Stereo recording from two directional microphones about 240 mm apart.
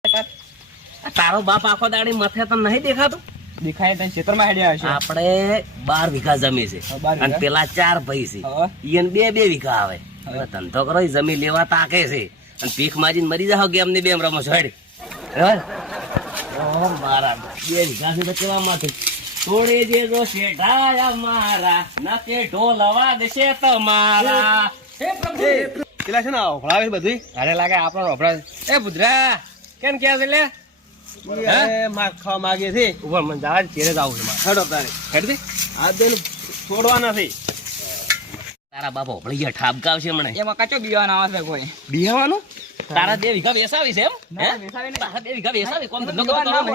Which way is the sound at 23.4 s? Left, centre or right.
Right.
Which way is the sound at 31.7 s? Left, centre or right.
Centre.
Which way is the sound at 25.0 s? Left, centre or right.
Centre.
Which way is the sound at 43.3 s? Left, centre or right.
Right.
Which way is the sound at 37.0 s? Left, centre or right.
Centre.